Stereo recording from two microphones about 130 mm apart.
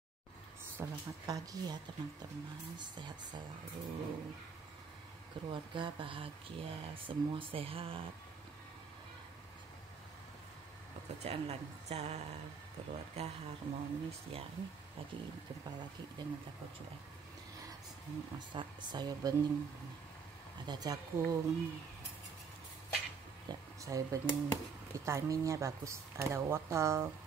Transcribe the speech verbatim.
Selamat pagi ya teman-teman, sehat selalu, keluarga bahagia, semua sehat, pekerjaan lancar, keluarga harmonis ya. Ini pagi ini jumpa lagi dengan Dapo Cuek. Masak sayur bening, ada jagung ya, sayur bening vitaminnya bagus, ada wortel,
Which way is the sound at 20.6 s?
30° right (ahead or behind).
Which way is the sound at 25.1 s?
25° right (ahead or behind).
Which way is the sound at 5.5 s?
40° right (ahead or behind).